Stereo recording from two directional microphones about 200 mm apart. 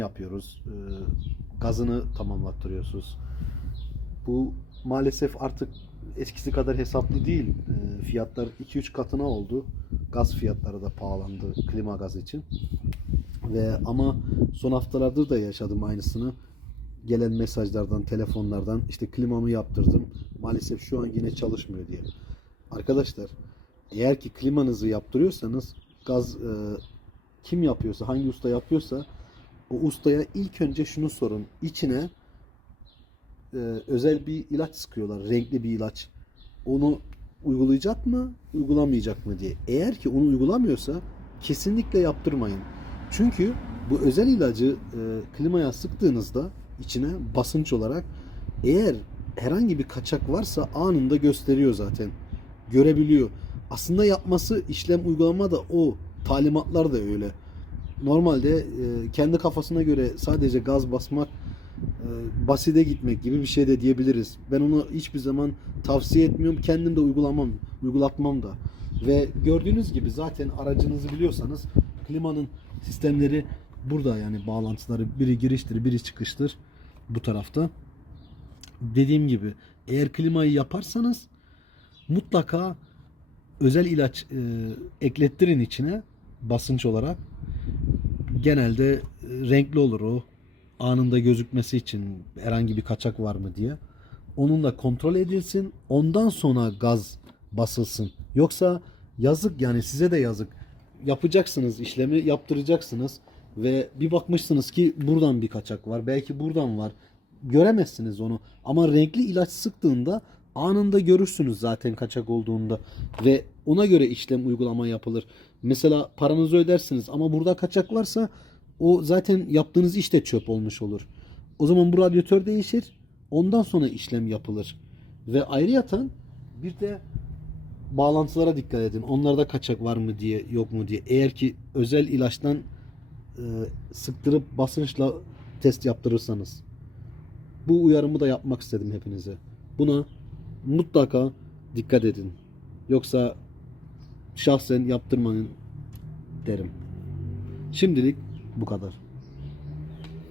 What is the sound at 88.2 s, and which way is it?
A man's voice, 30° left (ahead or behind).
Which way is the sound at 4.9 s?
10° left (ahead or behind).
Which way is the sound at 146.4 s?
25° left (ahead or behind).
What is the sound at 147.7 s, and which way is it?
Speech, 25° left (ahead or behind).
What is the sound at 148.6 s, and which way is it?
Speech, 15° left (ahead or behind).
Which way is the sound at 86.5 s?
35° left (ahead or behind).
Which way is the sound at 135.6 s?
20° left (ahead or behind).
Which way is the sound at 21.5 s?
20° left (ahead or behind).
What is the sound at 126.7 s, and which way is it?
Speech, 10° left (ahead or behind).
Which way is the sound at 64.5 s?
15° left (ahead or behind).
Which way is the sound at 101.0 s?
30° left (ahead or behind).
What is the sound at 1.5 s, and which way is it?
Speech, centre (ahead or behind).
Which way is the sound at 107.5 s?
20° left (ahead or behind).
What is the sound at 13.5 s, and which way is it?
Speech, 20° left (ahead or behind).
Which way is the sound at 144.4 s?
25° left (ahead or behind).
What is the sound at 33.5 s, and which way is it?
Speech, 15° left (ahead or behind).